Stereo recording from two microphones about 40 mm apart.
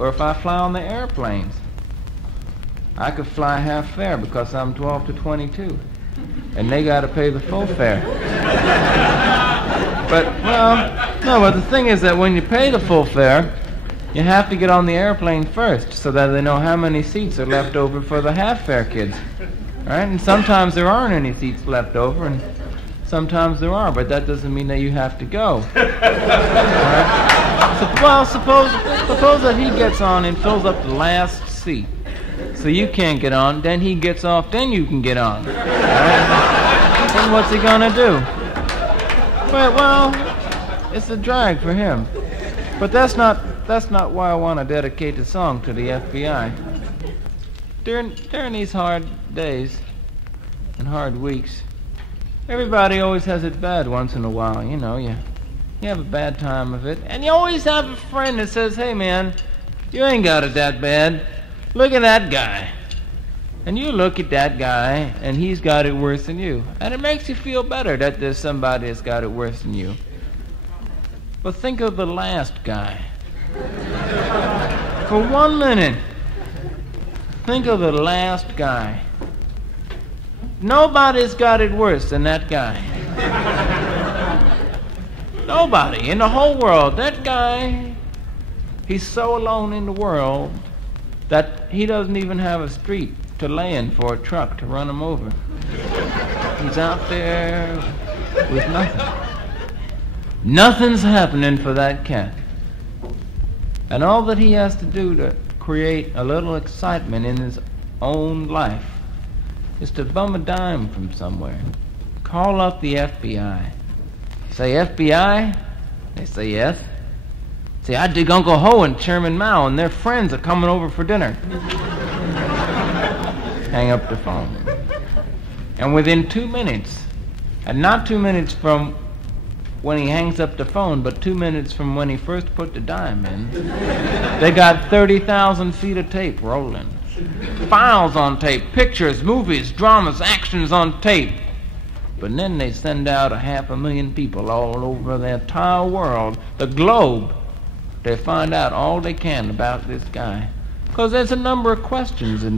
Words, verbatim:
Or if I fly on the airplanes, I could fly half fare because I'm twelve to twenty-two, and they got to pay the full fare. But, well, no, but the thing is that when you pay the full fare, you have to get on the airplane first so that they know how many seats are left over for the half fare kids. Right? And sometimes there aren't any seats left over, and sometimes there are, but that doesn't mean that you have to go. Right? So, well, suppose, suppose that he gets on and fills up the last seat, so you can't get on, then he gets off, then you can get on. Right? Then what's he gonna do? But, well, it's a drag for him. But that's not, that's not why I want to dedicate the song to the F B I. During, during these hard days and hard weeks, everybody always has it bad once in a while, you know, you, you have a bad time of it, and you always have a friend that says, hey man, you ain't got it that bad, look at that guy. And you look at that guy, and he's got it worse than you. And it makes you feel better that there's somebody that's got it worse than you. But think of the last guy. For one minute, think of the last guy. Nobody's got it worse than that guy. Nobody in the whole world. That guy, he's so alone in the world that he doesn't even have a street to lay in for a truck to run him over. He's out there with nothing. Nothing's happening for that cat. And all that he has to do to create a little excitement in his own life is to bum a dime from somewhere. Call up the F B I. Say, F B I? They say, yes. Say, I dig Uncle Ho and Chairman Mao, and their friends are coming over for dinner. Hang up the phone. And within two minutes, and not two minutes from when he hangs up the phone, but two minutes from when he first put the dime in, they got thirty thousand feet of tape rolling. Files on tape, pictures, movies, dramas, actions on tape. But then they send out a half a million people all over the entire world, the globe. They find out all they can about this guy. Because there's a number of questions in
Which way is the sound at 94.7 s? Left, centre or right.
Left.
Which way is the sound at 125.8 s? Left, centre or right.
Left.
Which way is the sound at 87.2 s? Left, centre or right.
Left.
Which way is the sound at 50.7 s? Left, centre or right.
Left.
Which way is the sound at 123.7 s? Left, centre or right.
Centre.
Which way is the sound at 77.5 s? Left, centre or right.
Centre.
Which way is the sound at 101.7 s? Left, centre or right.
Left.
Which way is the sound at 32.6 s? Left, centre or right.
Left.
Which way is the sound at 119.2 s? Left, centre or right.
Centre.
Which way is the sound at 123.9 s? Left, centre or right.
Left.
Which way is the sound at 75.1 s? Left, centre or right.
Centre.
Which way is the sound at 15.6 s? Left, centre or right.
Left.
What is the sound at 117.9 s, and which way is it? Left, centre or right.
Speech, left.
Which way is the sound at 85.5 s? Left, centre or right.
Left.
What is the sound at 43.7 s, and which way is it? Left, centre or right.
Speech, left.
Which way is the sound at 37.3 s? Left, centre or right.
Left.